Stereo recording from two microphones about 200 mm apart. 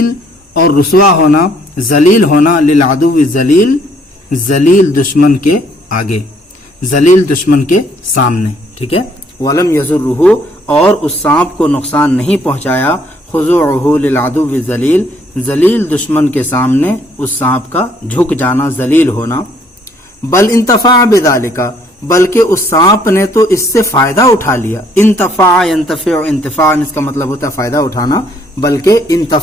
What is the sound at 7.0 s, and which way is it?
A man's voice, 40° left (ahead or behind).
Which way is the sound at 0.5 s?
50° left (ahead or behind).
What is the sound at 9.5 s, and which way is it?
Speech, 15° left (ahead or behind).